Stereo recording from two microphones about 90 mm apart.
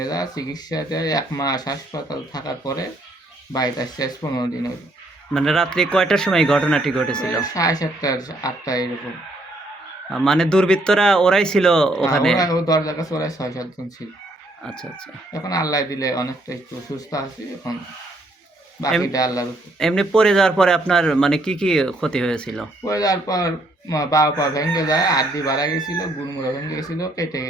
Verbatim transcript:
চিকিৎসাতে এক মাস হাসপাতাল থাকার পরে বাড়িতে আসছে পনেরো দিন হইল। মানে রাত্রে কয়টার সময় ঘটনাটি ঘটেছিল? সাড়ে সাতটা আটটা এরকম। মানে দুর্বৃত্তরা ওরাই ছিল ওখানে? দরজার কাছে ওরাই ছয় সাতজন ছিল। আচ্ছা আচ্ছা। এখন আল্লাহ দিলে অনেকটা একটু সুস্থ আছি এখন, বাকিটা আল্লাহর উপর। এমনি পড়ে যাওয়ার পরে আপনার মানে কি কি ক্ষতি হয়েছিল? পড়ে যাওয়ার পর বাবা পা ভেঙে যায়, হাড্ডি বাড়া গেছিল, গুড়মুড়া ভেঙে গেছিল, কেটে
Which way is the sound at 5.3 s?
5° left (ahead or behind).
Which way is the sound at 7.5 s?
40° left (ahead or behind).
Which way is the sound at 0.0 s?
45° left (ahead or behind).